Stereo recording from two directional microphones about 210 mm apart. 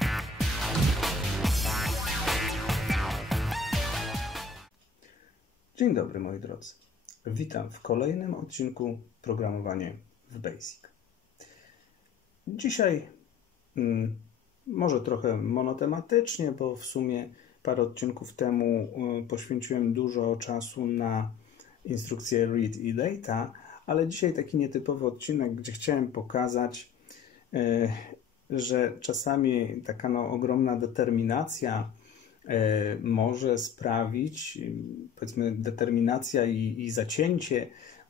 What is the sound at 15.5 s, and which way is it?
Speech, 40° left (ahead or behind).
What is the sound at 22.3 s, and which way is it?
Speech, 35° left (ahead or behind).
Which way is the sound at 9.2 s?
35° left (ahead or behind).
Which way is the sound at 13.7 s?
40° left (ahead or behind).